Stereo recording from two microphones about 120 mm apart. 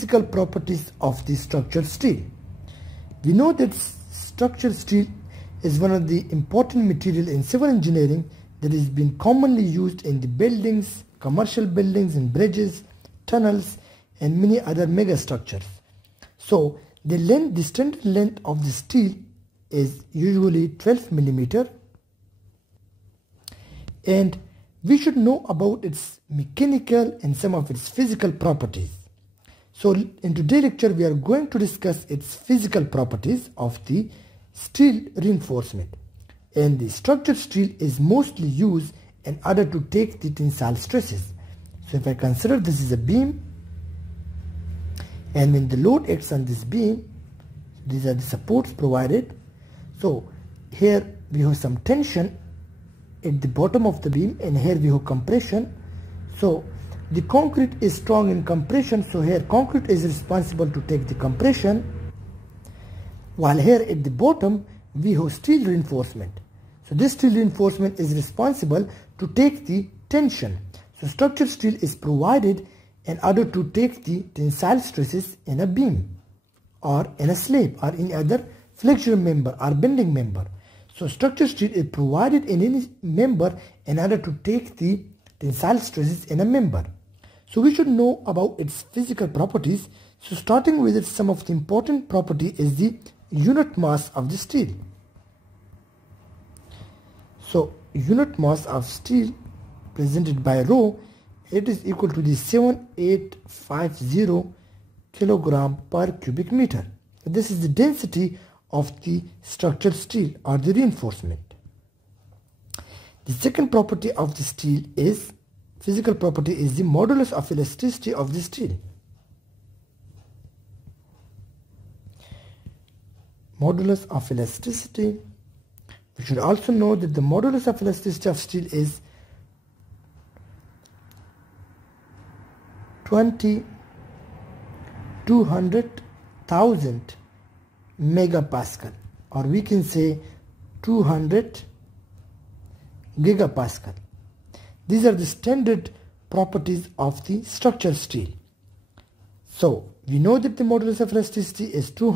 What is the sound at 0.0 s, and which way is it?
Speech, 30° right (ahead or behind).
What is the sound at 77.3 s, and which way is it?
Speech, 25° right (ahead or behind).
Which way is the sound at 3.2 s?
35° right (ahead or behind).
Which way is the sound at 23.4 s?
40° right (ahead or behind).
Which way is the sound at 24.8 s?
35° right (ahead or behind).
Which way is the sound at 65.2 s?
25° right (ahead or behind).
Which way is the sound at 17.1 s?
40° right (ahead or behind).